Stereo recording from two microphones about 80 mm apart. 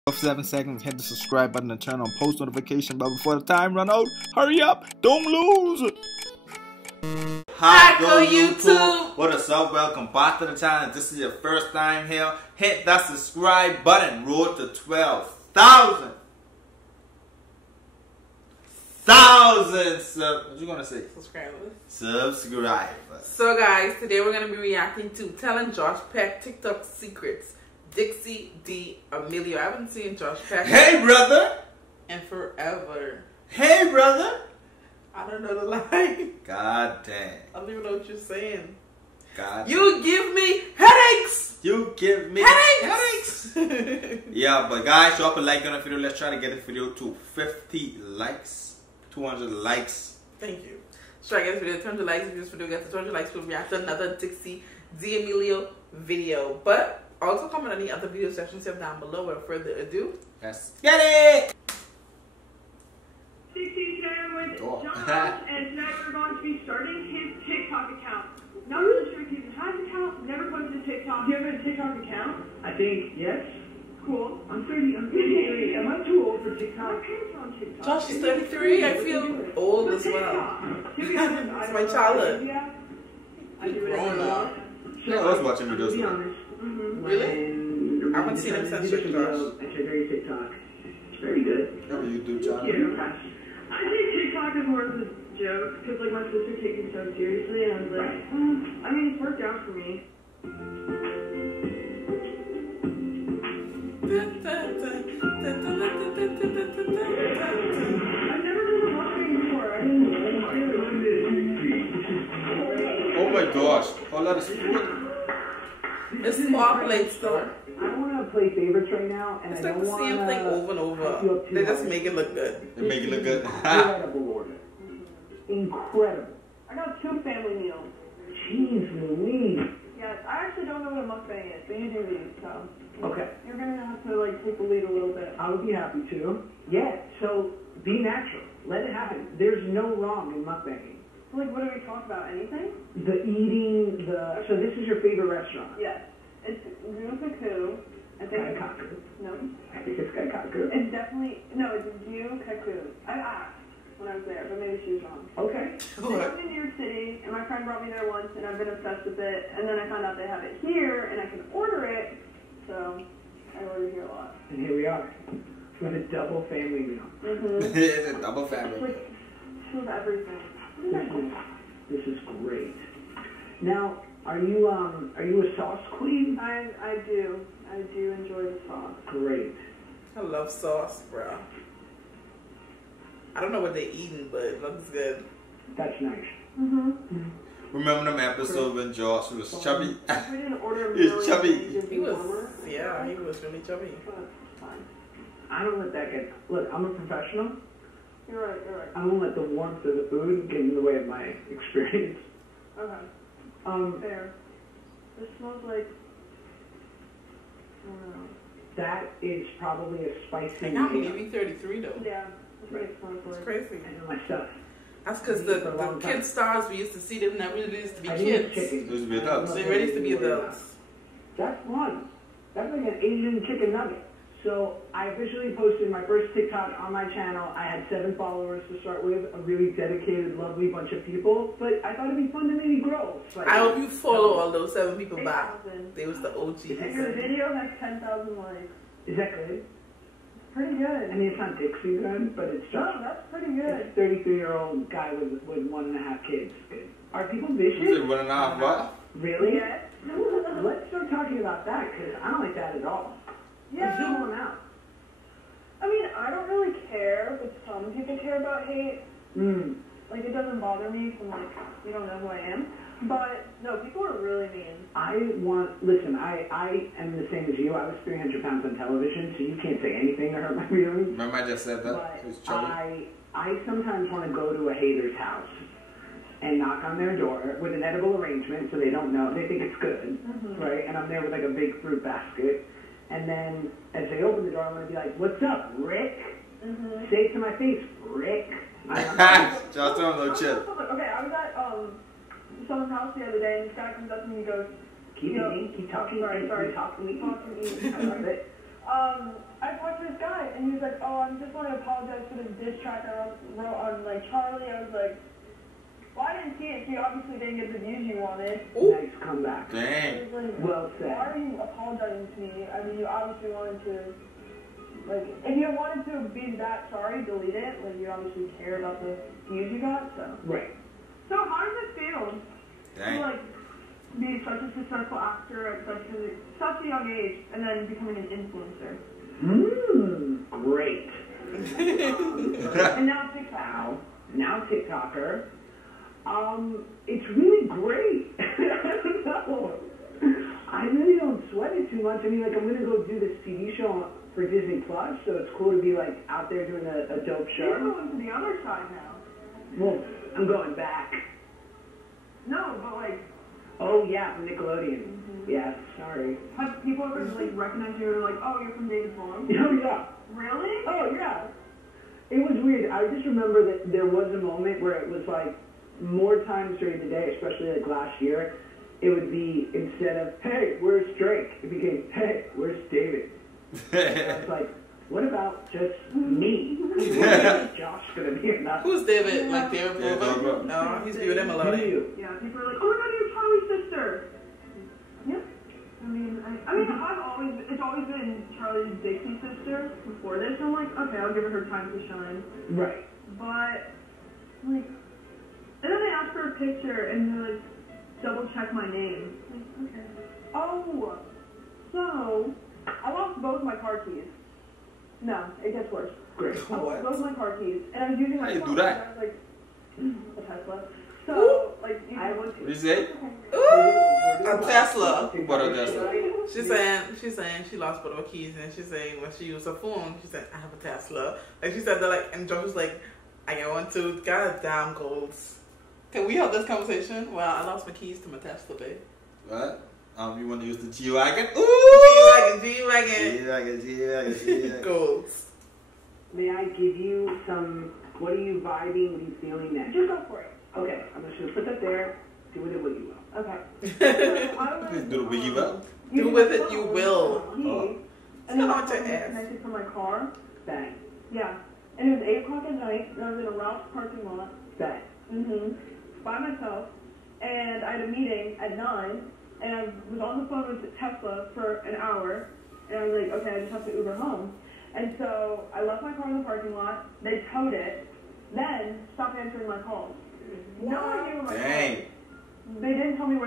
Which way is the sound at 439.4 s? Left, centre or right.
Left.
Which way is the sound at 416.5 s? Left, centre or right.
Centre.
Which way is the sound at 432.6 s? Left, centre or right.
Centre.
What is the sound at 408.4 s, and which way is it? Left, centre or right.
A man's voice, centre.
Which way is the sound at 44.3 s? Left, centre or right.
Centre.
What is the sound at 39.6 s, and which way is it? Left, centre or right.
A woman's voice, centre.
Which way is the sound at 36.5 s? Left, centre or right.
Centre.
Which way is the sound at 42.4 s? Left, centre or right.
Centre.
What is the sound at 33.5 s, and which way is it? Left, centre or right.
A man's voice, centre.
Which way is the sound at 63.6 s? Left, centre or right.
Left.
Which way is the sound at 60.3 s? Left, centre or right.
Centre.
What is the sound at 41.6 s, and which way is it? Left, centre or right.
A man's voice, centre.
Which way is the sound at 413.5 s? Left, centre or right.
Left.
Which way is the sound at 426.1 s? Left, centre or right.
Centre.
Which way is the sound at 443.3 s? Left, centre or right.
Left.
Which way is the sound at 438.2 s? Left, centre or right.
Left.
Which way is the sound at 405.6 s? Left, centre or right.
Left.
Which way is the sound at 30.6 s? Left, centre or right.
Centre.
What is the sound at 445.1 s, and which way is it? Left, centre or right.
Speech, centre.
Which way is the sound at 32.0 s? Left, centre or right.
Centre.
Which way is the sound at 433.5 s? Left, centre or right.
Centre.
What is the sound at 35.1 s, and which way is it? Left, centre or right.
A man's voice, centre.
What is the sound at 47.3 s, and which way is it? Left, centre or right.
Speech, centre.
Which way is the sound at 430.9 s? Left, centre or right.
Centre.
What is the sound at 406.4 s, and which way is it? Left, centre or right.
Speech, centre.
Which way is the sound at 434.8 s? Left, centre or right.
Left.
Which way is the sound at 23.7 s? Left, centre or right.
Centre.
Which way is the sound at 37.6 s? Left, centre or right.
Centre.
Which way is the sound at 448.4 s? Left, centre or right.
Centre.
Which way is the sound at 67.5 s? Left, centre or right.
Left.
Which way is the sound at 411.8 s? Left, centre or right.
Left.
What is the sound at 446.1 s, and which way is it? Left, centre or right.
Speech, centre.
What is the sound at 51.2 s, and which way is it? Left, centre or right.
Speech, left.